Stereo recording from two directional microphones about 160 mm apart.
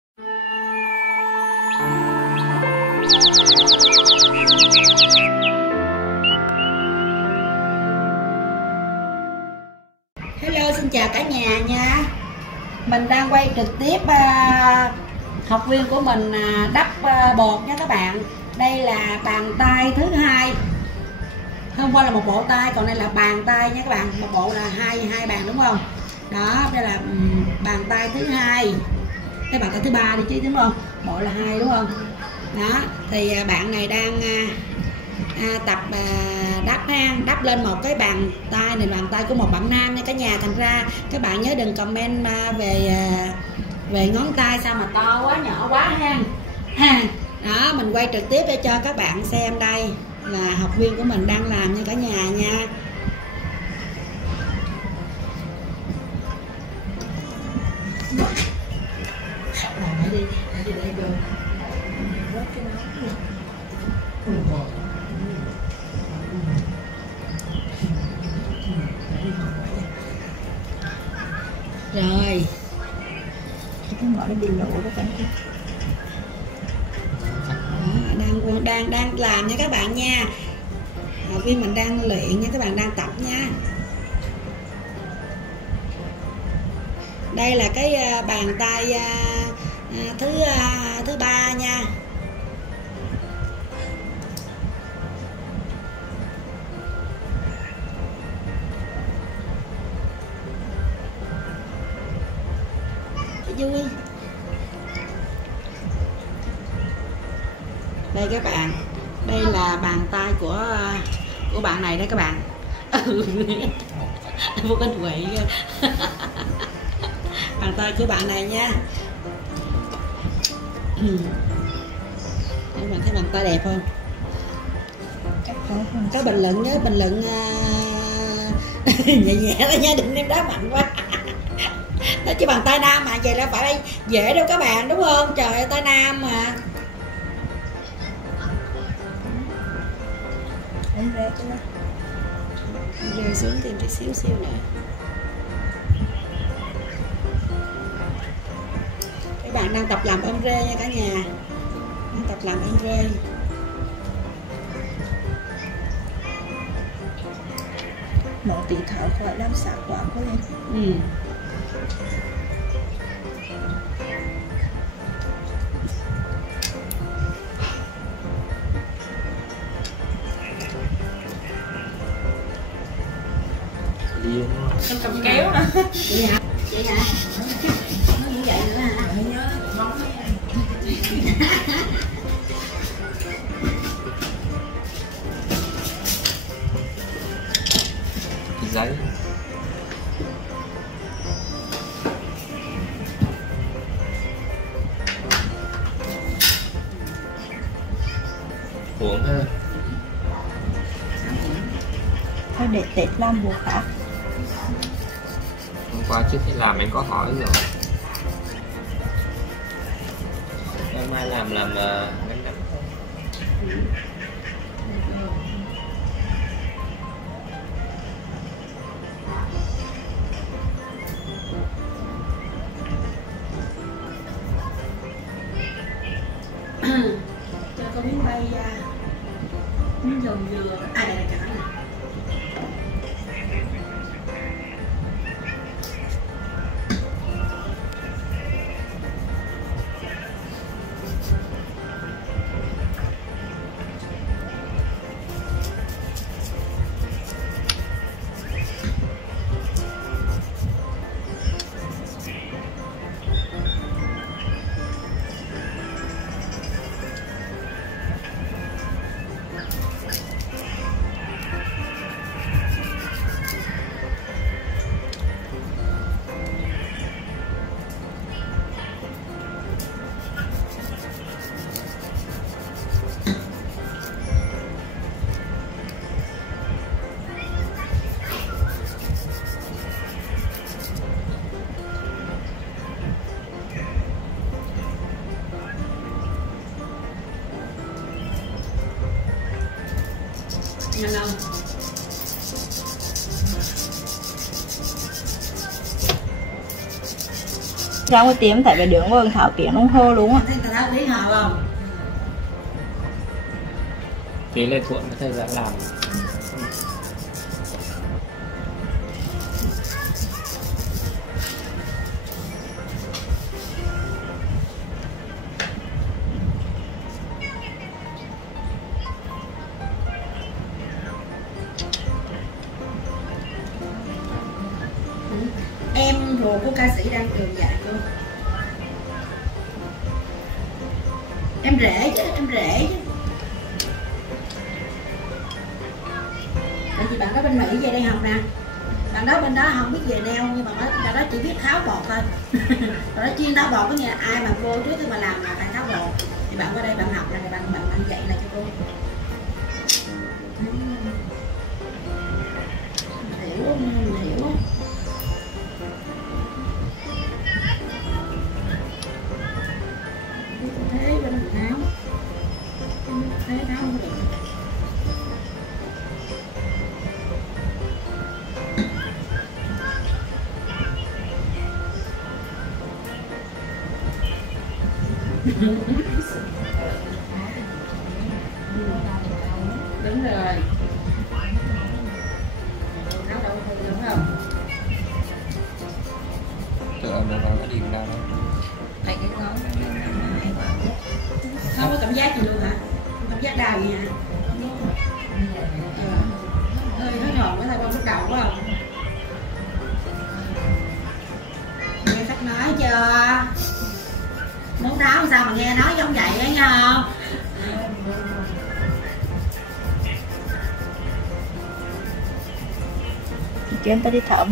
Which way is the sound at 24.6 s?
85° right.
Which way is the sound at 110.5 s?
30° right (ahead or behind).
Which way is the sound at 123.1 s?
45° right (ahead or behind).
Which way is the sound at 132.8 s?
45° right (ahead or behind).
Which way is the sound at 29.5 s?
80° right.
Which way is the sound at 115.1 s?
35° right (ahead or behind).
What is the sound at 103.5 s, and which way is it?
Music, 50° right (ahead or behind).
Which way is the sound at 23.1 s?
65° right (ahead or behind).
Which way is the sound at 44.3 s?
60° right (ahead or behind).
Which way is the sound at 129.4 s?
50° right (ahead or behind).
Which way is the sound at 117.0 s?
35° right (ahead or behind).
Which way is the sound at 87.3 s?
50° right (ahead or behind).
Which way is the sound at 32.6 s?
70° right (ahead or behind).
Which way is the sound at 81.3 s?
55° right (ahead or behind).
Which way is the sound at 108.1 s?
40° right (ahead or behind).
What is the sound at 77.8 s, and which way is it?
Speech, 50° right (ahead or behind).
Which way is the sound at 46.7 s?
90° right.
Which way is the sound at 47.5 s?
70° right (ahead or behind).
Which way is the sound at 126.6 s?
50° right (ahead or behind).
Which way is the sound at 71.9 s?
50° right (ahead or behind).